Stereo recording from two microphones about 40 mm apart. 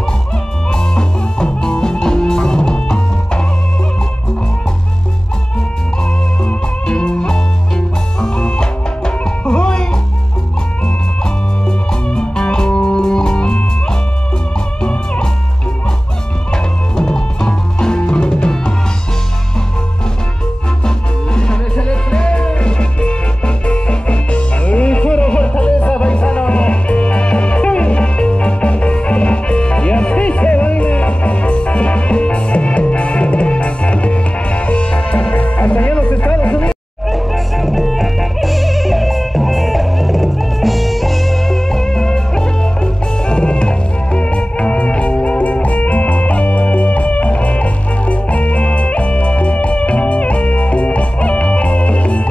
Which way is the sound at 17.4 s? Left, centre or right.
Centre.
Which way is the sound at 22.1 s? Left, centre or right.
Left.